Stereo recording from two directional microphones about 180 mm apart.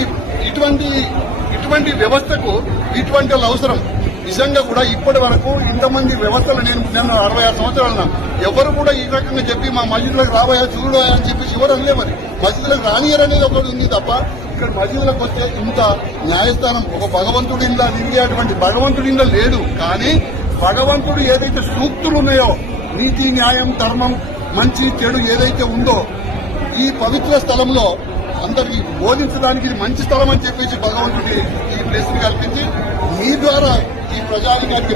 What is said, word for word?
ఇటువంటి ఇటువంటి వ్యవస్థకు ఇటువంటి అవసరం నిజంగా కూడా ఇప్పటి వరకు ఇంతమంది వ్యవస్థలు నేను నేను అరవై ఆరు సంవత్సరాల ఎవరు కూడా ఈ రకంగా చెప్పి మా మసీదులకు రాబోయా చూడబోయా అని చెప్పేసి ఎవరు అనలే. మరి మసీదులకు రానియరనేది ఒకటి ఉంది తప్ప ఇక్కడ మసీదులకు వస్తే ఇంత న్యాయస్థానం ఒక భగవంతుడి ఇంట్లో తిరిగేటువంటి భగవంతుడి ఇంట్లో లేడు. కానీ భగవంతుడు ఏదైతే సూక్తులు ఉన్నాయో నీతి న్యాయం ధర్మం మంచి చెడు ఏదైతే ఉందో ఈ పవిత్ర స్థలంలో అందరికి బోధించడానికి ఇది మంచి స్థలం అని చెప్పేసి భగవంతుడి ఈ ప్లేస్ ని కల్పించి మీ ద్వారా ఈ ప్రజానికానికి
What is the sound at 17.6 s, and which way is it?
A man's voice, 20° left (ahead or behind).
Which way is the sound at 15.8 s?
25° left (ahead or behind).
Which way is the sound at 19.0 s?
Centre (ahead or behind).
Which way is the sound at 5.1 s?
10° left (ahead or behind).